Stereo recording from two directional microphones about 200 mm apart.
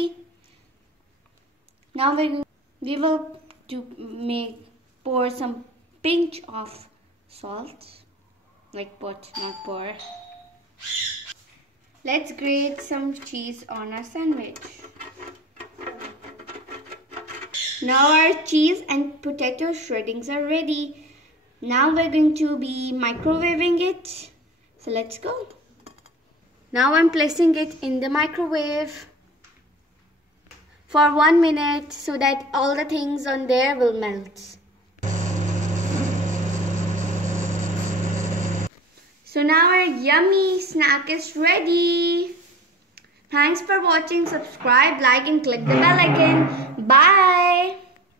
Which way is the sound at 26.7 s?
5° right (ahead or behind).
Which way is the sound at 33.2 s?
Centre (ahead or behind).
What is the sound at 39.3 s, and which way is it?
A woman's voice, 50° right (ahead or behind).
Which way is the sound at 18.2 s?
35° right (ahead or behind).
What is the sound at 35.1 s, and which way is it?
Vehicle, 35° right (ahead or behind).